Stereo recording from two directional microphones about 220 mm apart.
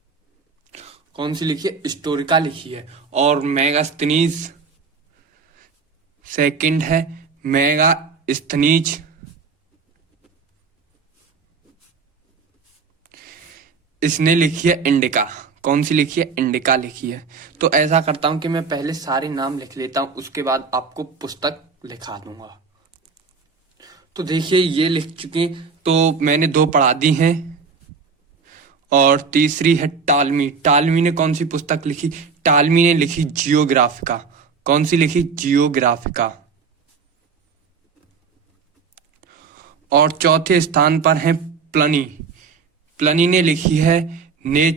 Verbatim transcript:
कौन सी लिखी है? स्टोरिका लिखी है। और मेगास्थनीज सेकंड है मेगास्थनीज। इसने लिखी है इंडिका। कौन सी लिखी है? इंडिका लिखी है। तो ऐसा करता हूं कि मैं पहले सारे नाम लिख लेता हूं, उसके बाद आपको पुस्तक लिखा दूंगा। तो देखिए ये लिख चुकी, तो मैंने दो पढ़ा दी हैं। और तीसरी है टालमी। टालमी ने कौन सी पुस्तक लिखी? टालमी ने लिखी जियोग्राफिका। कौन सी लिखी? जियोग्राफिका। और चौथे स्थान पर है प्लनी। प्लनी ने लिखी है ने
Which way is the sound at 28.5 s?
40° right (ahead or behind).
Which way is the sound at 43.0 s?
35° right (ahead or behind).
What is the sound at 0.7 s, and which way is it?
Speech, 30° right (ahead or behind).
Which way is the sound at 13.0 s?
40° right (ahead or behind).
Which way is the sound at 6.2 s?
35° right (ahead or behind).